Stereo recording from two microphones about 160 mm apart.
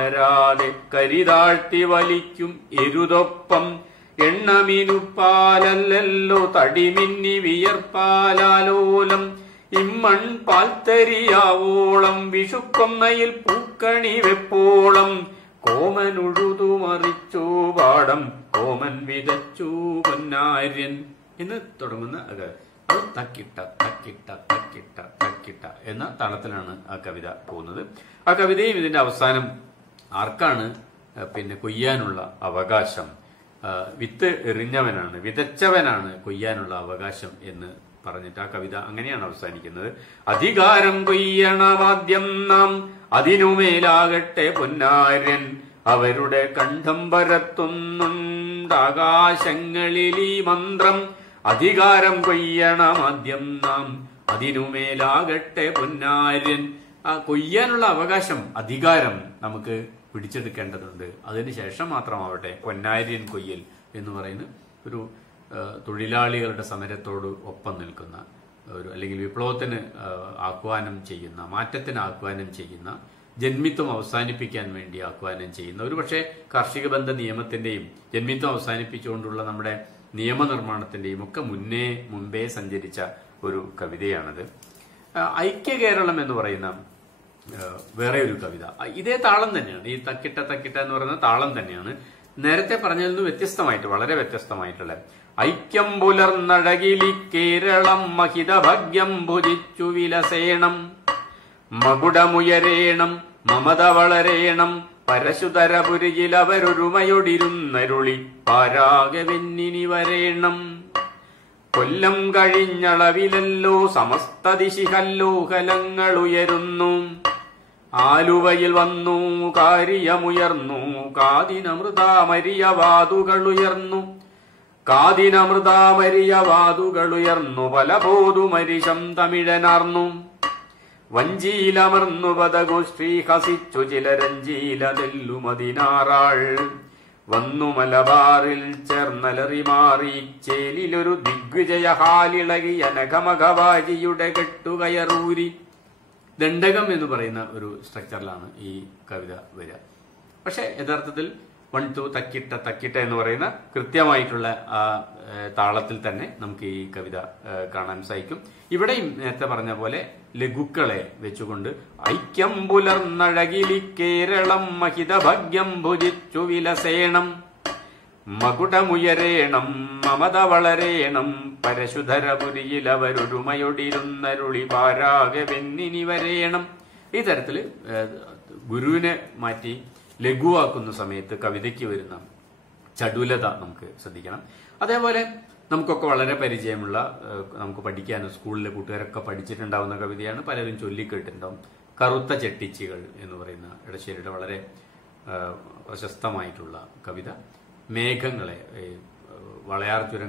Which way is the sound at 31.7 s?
Centre (ahead or behind).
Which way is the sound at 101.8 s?
20° left (ahead or behind).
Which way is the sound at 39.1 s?
20° left (ahead or behind).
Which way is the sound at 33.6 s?
10° left (ahead or behind).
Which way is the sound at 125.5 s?
25° left (ahead or behind).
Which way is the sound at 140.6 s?
20° left (ahead or behind).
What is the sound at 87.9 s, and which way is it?
Speech, centre (ahead or behind).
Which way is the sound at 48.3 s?
5° left (ahead or behind).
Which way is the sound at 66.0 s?
Centre (ahead or behind).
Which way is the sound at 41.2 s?
5° left (ahead or behind).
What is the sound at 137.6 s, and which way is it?
Speech, 20° left (ahead or behind).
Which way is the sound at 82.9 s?
25° left (ahead or behind).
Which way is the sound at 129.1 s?
5° left (ahead or behind).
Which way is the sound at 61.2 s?
Centre (ahead or behind).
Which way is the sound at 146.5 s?
5° left (ahead or behind).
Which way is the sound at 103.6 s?
15° left (ahead or behind).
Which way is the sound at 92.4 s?
10° left (ahead or behind).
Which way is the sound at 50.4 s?
15° left (ahead or behind).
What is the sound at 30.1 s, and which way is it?
Speech, centre (ahead or behind).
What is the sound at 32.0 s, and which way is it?
A man's voice, 20° left (ahead or behind).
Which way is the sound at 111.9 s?
10° left (ahead or behind).